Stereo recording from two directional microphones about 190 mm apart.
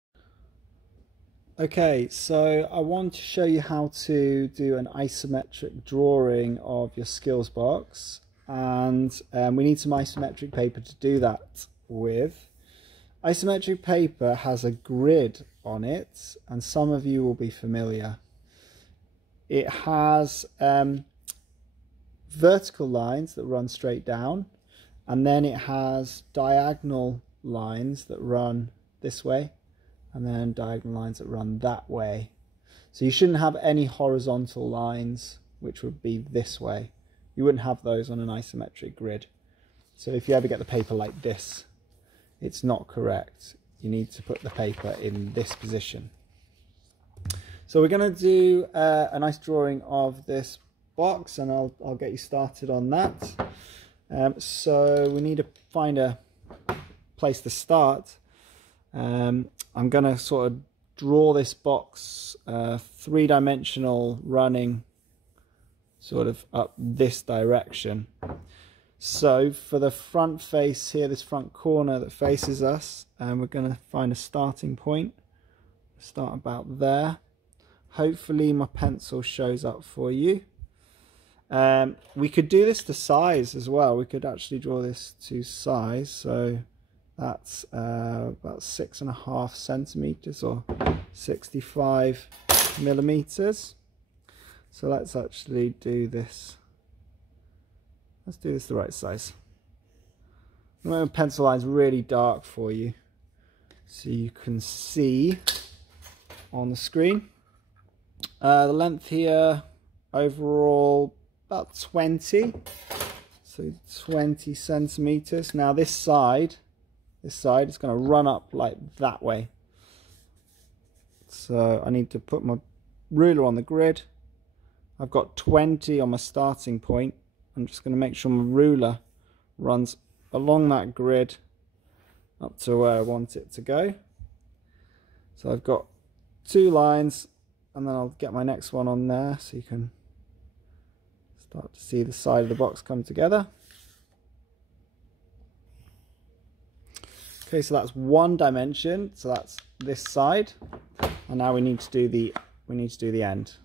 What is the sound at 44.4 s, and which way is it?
Speech, 25° right (ahead or behind).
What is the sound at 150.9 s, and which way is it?
Chopping, 30° right (ahead or behind).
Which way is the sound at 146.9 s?
40° right (ahead or behind).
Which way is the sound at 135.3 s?
30° right (ahead or behind).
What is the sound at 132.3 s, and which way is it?
Speech, 35° right (ahead or behind).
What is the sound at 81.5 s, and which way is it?
Speech, 30° right (ahead or behind).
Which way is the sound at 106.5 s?
50° right (ahead or behind).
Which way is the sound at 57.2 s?
30° right (ahead or behind).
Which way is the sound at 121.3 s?
35° right (ahead or behind).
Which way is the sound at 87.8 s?
25° right (ahead or behind).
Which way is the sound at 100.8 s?
25° right (ahead or behind).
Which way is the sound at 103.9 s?
25° right (ahead or behind).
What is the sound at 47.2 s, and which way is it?
Speech, 35° right (ahead or behind).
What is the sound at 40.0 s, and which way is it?
Speech, 20° right (ahead or behind).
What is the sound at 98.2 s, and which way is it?
Speech, 30° right (ahead or behind).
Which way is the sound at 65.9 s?
25° right (ahead or behind).